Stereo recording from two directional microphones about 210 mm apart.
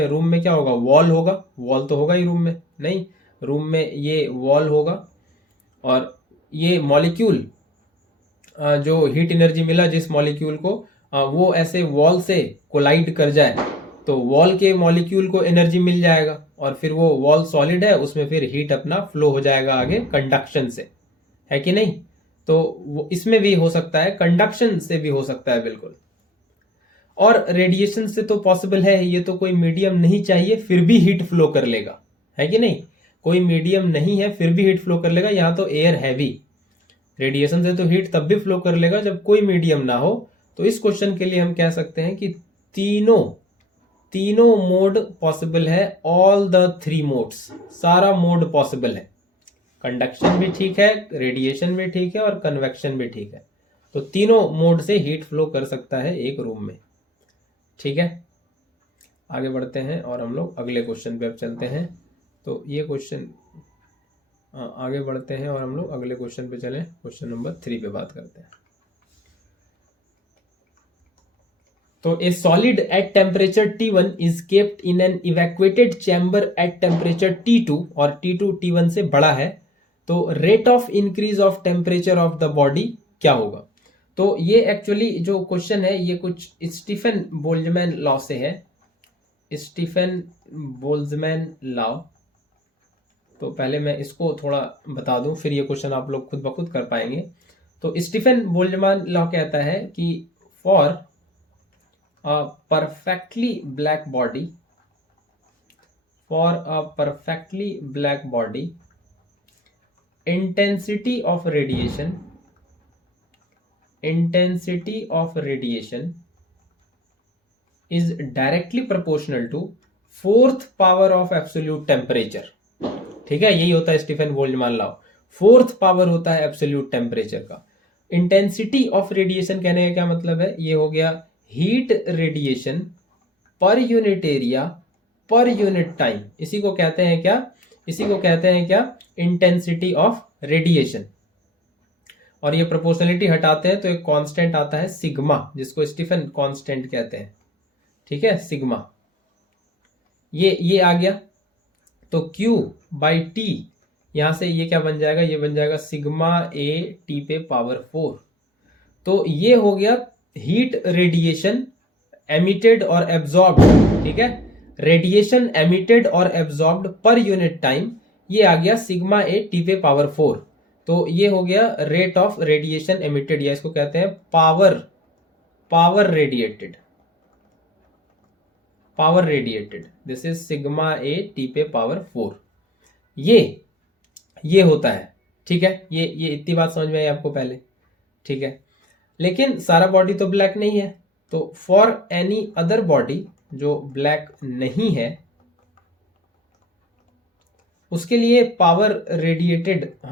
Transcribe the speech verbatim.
Room में क्या होगा, वॉल होगा, वॉल तो होगा ही रूम में, नहीं, रूम में ये वॉल होगा और ये मॉलिक्यूल जो हीट एनर्जी मिला जिस मॉलिक्यूल को वो ऐसे वॉल से कोलाइड कर जाए तो वॉल के मॉलिक्यूल को एनर्जी मिल जाएगा और फिर वो वॉल सॉलिड है उसमें फिर हीट अपना फ्लो हो जाएगा आगे कंडक्शन से, है कि नहीं। तो इसमें भी हो सकता है, कंडक्शन से भी हो सकता है बिल्कुल। और रेडिएशन से तो पॉसिबल है, ये तो कोई मीडियम नहीं चाहिए फिर भी हीट फ्लो कर लेगा, है कि नहीं। कोई मीडियम नहीं है फिर भी हीट फ्लो कर लेगा, यहाँ तो एयर है भी। रेडिएशन से तो हीट तब भी फ्लो कर लेगा जब कोई मीडियम ना हो। तो इस क्वेश्चन के लिए हम कह सकते हैं कि तीनों तीनों मोड पॉसिबल है, ऑल द थ्री मोड्स, सारा मोड पॉसिबल है। कंडक्शन भी ठीक है, रेडिएशन भी ठीक है और कन्वेक्शन भी ठीक है। तो तीनों मोड से हीट फ्लो कर सकता है एक रूम में, ठीक है। आगे बढ़ते हैं और हम लोग अगले क्वेश्चन पे अब चलते हैं। तो ये क्वेश्चन आगे बढ़ते हैं और हम लोग अगले क्वेश्चन पे चलें, क्वेश्चन नंबर थ्री पे बात करते हैं। तो ए solid at temperature T one is kept in an evacuated chamber at temperature T to और टी टू टी वन से बड़ा है, तो rate of increase of temperature of the body क्या होगा। तो ये एक्चुअली जो क्वेश्चन है ये कुछ स्टीफन बोल्ट्जमैन लॉ से है, स्टीफन बोल्ट्जमैन लॉ। तो पहले मैं इसको थोड़ा बता दूं फिर ये क्वेश्चन आप लोग खुद ब खुद कर पाएंगे। तो स्टीफन बोल्ट्जमैन लॉ कहता है कि for a perfectly black body for a perfectly black body intensity of radiation intensity of radiation is directly proportional to fourth power of absolute temperature। ठीक है, यही होता है Stefan Boltzmann law. Fourth power होता है एब्सोल्यूट टेम्परेचर का। Intensity of radiation कहने का क्या मतलब है, ये हो गया heat radiation per unit area per unit time. इसी को कहते हैं क्या, इसी को कहते हैं क्या, इंटेंसिटी ऑफ रेडिएशन। और ये प्रोपोर्शनलिटी हटाते हैं तो एक कांस्टेंट आता है सिग्मा, जिसको स्टीफन कांस्टेंट कहते हैं, ठीक है, सिग्मा। ये ये आ गया तो Q बाई टी, यहां से ये क्या बन जाएगा, ये बन जाएगा सिग्मा ए टी पे पावर फोर। तो ये हो गया हीट रेडिएशन एमिटेड और एब्जॉर्ब्ड, ठीक है, रेडिएशन एमिटेड और एब्जॉर्ब्ड पर यूनिट टाइम, ये आ गया सिग्मा ए टी पे पावर फोर। तो ये हो गया रेट ऑफ रेडिएशन एमिटेड, या इसको कहते हैं power power radiated power radiated this is sigma A T पे पावर फोर। ये ये होता है, ठीक है, ये ये इतनी बात समझ में आई आपको पहले, ठीक है। लेकिन सारा बॉडी तो ब्लैक नहीं है, तो फॉर एनी अदर बॉडी जो ब्लैक नहीं है उसके लिए पावर रेडिएटेड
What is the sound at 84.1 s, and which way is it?
Speech, 45° left (ahead or behind).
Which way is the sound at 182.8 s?
40° left (ahead or behind).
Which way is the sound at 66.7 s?
40° left (ahead or behind).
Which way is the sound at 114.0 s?
45° left (ahead or behind).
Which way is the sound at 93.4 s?
45° left (ahead or behind).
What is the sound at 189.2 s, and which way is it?
Speech, 40° left (ahead or behind).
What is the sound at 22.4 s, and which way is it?
Speech, 40° left (ahead or behind).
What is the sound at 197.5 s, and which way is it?
Speech, 40° left (ahead or behind).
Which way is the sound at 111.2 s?
45° left (ahead or behind).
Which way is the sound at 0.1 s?
40° left (ahead or behind).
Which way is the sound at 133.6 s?
40° left (ahead or behind).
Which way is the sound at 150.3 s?
40° left (ahead or behind).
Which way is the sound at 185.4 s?
40° left (ahead or behind).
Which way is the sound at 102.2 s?
45° left (ahead or behind).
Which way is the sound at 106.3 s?
45° left (ahead or behind).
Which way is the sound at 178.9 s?
40° left (ahead or behind).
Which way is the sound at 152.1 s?
40° left (ahead or behind).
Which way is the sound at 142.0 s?
40° left (ahead or behind).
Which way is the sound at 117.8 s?
45° left (ahead or behind).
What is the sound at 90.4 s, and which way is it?
Speech, 45° left (ahead or behind).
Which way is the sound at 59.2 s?
45° left (ahead or behind).